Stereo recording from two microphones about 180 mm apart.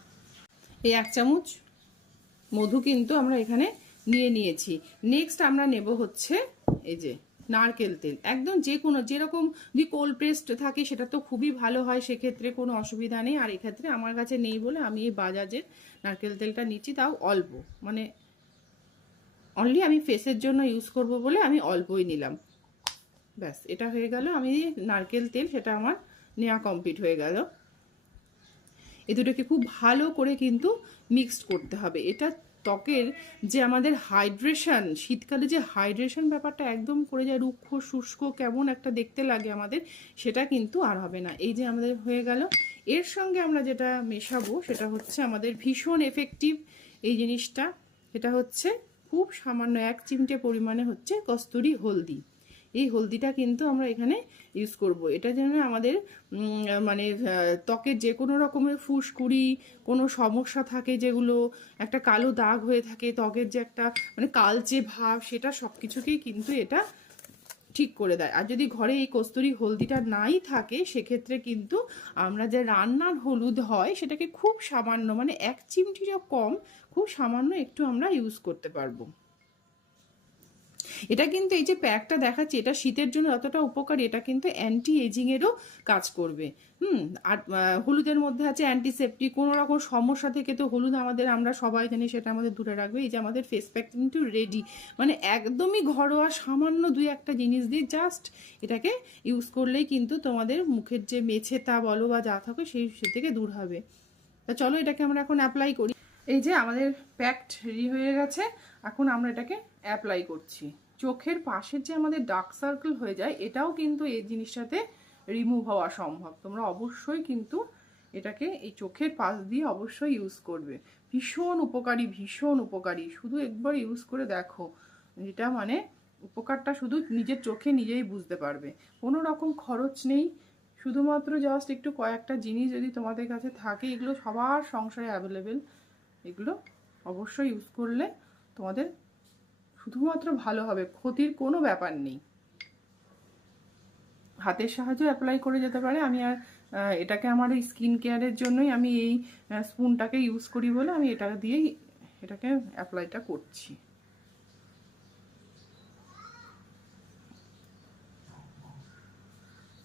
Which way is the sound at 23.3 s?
45° left (ahead or behind).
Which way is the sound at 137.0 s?
10° right (ahead or behind).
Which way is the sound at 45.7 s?
45° left (ahead or behind).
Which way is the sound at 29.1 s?
40° left (ahead or behind).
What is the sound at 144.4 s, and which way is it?
Speech, 10° right (ahead or behind).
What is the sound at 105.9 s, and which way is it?
A woman's voice, 5° right (ahead or behind).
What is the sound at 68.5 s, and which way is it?
Speech, 45° left (ahead or behind).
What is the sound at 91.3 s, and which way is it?
A woman's voice, 40° left (ahead or behind).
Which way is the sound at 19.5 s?
40° left (ahead or behind).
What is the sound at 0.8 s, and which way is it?
Speech, 40° left (ahead or behind).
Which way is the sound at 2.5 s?
35° left (ahead or behind).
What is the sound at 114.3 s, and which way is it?
Speech, 5° right (ahead or behind).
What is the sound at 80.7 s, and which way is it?
A woman's voice, 45° left (ahead or behind).